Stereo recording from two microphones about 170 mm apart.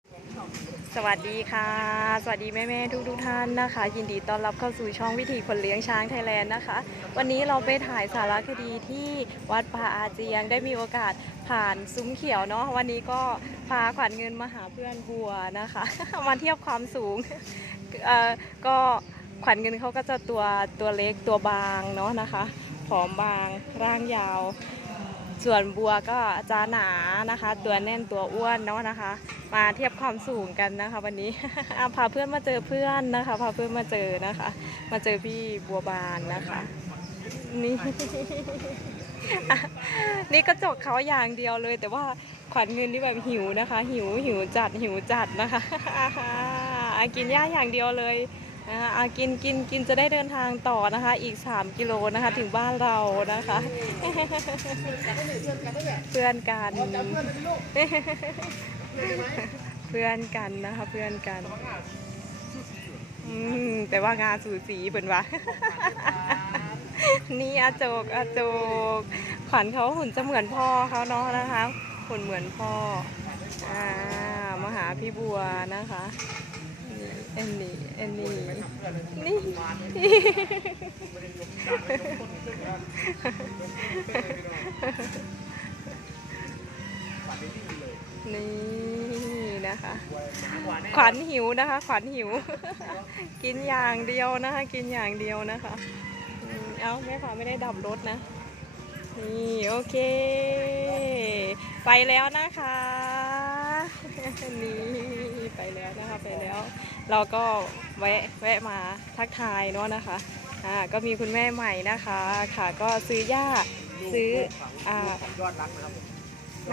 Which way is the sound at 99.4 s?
35° left (ahead or behind).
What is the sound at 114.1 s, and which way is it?
Speech, 45° left (ahead or behind).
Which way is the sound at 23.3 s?
35° left (ahead or behind).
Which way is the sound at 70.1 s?
20° left (ahead or behind).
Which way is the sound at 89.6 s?
20° left (ahead or behind).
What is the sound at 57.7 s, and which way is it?
Speech, 20° left (ahead or behind).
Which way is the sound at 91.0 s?
30° left (ahead or behind).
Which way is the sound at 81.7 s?
15° left (ahead or behind).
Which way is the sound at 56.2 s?
20° left (ahead or behind).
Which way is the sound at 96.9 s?
40° left (ahead or behind).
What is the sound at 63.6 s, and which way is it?
Speech, 20° left (ahead or behind).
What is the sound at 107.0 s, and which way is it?
Speech, 30° left (ahead or behind).